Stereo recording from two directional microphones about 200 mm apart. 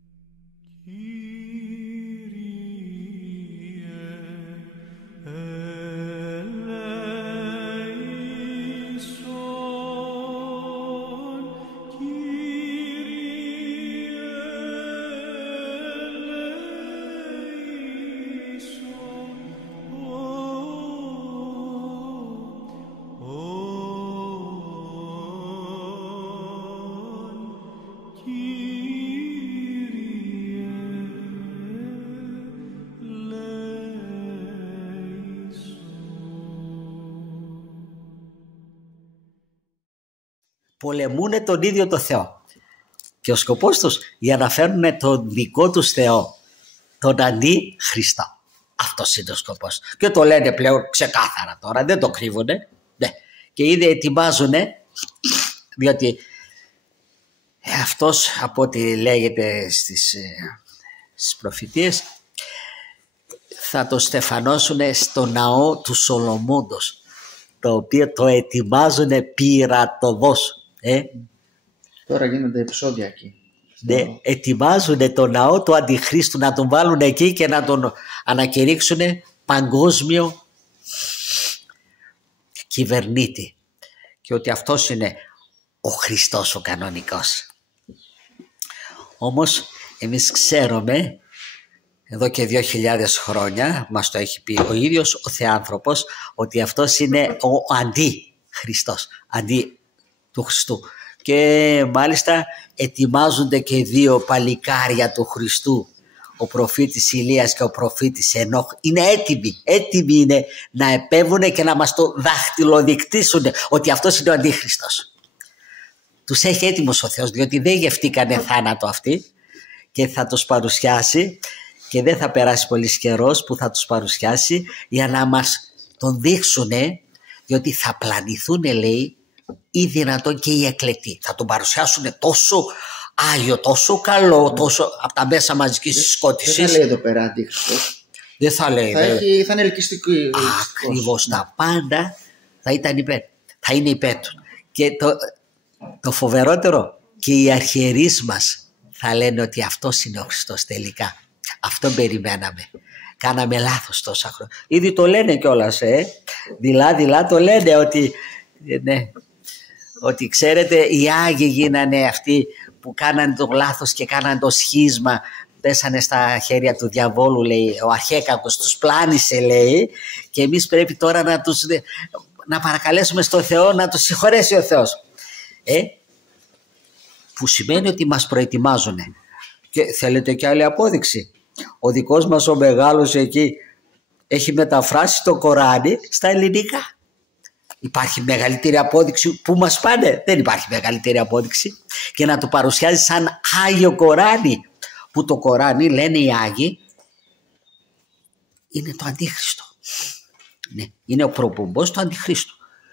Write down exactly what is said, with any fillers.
Πολεμούνε τον ίδιο το Θεό. Και ο σκοπός τους για να φέρουν τον δικό τους Θεό, τον αντί-Χριστό. Αυτός είναι ο σκοπός. Και το λένε πλέον ξεκάθαρα τώρα, δεν το κρύβουνε. Ναι. Και ήδη ετοιμάζουνε, διότι αυτός από ό,τι λέγεται στις, στις προφητείες θα το στεφανώσουνε στο ναό του Σολομώντος, το οποίο το ετοιμάζουνε πειρατωδώς. Ε? Τώρα γίνονται επεισόδια εκεί. Ναι, oh. ετοιμάζουνε το ναό του Αντιχρίστου να τον βάλουν εκεί και να τον ανακηρύξουνε παγκόσμιο κυβερνήτη. Και ότι αυτός είναι ο Χριστός ο κανονικός. Όμως εμείς ξέρουμε εδώ και δύο χιλιάδες χρόνια, μας το έχει πει ο ίδιος ο Θεάνθρωπος, ότι αυτός είναι ο αντί-Χριστός, αντί του Χριστού. Και μάλιστα ετοιμάζονται και δύο παλικάρια του Χριστού, ο προφήτης Ηλίας και ο προφήτης Ενόχ. Είναι έτοιμοι, έτοιμοι είναι να επέμβουν και να μας το δαχτυλοδεικτήσουν ότι αυτός είναι ο αντίχριστος. Τους έχει έτοιμος ο Θεός, διότι δεν γευτήκανε θάνατο αυτοί και θα τους παρουσιάσει και δεν θα περάσει πολύς καιρός που θα τους παρουσιάσει για να μας τον δείξουνε, διότι θα πλανηθούν, λέει, ή δυνατόν και οι εκλεκτοί. Θα τον παρουσιάσουν τόσο άγιο, τόσο καλό, τόσο από τα μέσα μαζικής σκότησης. Δεν θα λέει εδώ πέρα αντίχριστος. Δεν θα λέει. Θα, έχει, θα είναι ελκυστικό. Ακριβώς, τα πάντα θα ήταν υπέρ. Θα είναι υπέρ του. Και το, το φοβερότερο, και οι αρχιερείς μας θα λένε ότι αυτός είναι ο Χριστός τελικά. Αυτό περιμέναμε. Κάναμε λάθος τόσα χρόνια. Ήδη το λένε κιόλας, ε. Δειλά-δειλά το λένε ότι, ναι, ότι ξέρετε οι Άγιοι γίνανε αυτοί που κάνανε το λάθος και κάνανε το σχίσμα, πέσανε στα χέρια του διαβόλου, λέει, ο αρχαίκακος τους πλάνησε, λέει, και εμείς πρέπει τώρα να τους να παρακαλέσουμε στο Θεό να τους συγχωρέσει ο Θεός. Ε, που σημαίνει ότι μας προετοιμάζουν. Και θέλετε και άλλη απόδειξη. Ο δικός μας ο μεγάλος εκεί έχει μεταφράσει το Κοράνι στα ελληνικά. Υπάρχει μεγαλύτερη απόδειξη που μας πάνε? Δεν υπάρχει μεγαλύτερη απόδειξη. Και να το παρουσιάζει σαν Άγιο Κοράνι, που το Κοράνι, λένε οι Άγιοι, είναι το Αντίχριστο. Ναι, είναι ο προπομπός του Αντιχρίστου.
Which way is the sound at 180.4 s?
5° left (ahead or behind).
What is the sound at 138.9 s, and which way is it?
Speech, 45° right (ahead or behind).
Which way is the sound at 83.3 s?
35° left (ahead or behind).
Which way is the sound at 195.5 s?
5° left (ahead or behind).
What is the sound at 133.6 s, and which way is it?
Speech, 5° left (ahead or behind).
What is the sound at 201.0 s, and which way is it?
Speech, 5° left (ahead or behind).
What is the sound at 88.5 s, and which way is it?
Whispering, 5° left (ahead or behind).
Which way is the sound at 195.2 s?
30° left (ahead or behind).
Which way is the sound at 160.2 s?
Centre (ahead or behind).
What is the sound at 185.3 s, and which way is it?
Speech, 25° left (ahead or behind).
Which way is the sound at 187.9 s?
5° left (ahead or behind).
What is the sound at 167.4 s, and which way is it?
Speech, 5° left (ahead or behind).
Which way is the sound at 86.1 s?
Centre (ahead or behind).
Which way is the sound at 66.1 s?
15° left (ahead or behind).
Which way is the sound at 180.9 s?
5° left (ahead or behind).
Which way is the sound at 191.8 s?
5° left (ahead or behind).